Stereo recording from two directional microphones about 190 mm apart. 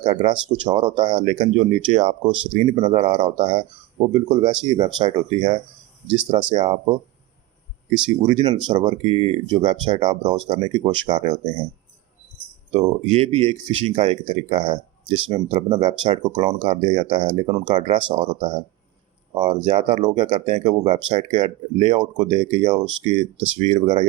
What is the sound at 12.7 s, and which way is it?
Speech, 30° right (ahead or behind).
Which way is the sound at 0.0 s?
30° right (ahead or behind).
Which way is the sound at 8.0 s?
25° right (ahead or behind).